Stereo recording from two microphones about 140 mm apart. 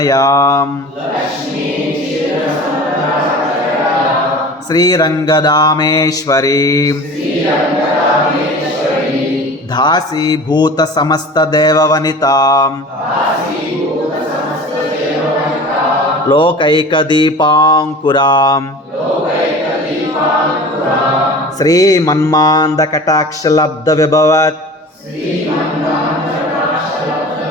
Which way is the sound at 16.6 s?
35° left (ahead or behind).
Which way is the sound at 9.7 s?
30° left (ahead or behind).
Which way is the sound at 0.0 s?
25° left (ahead or behind).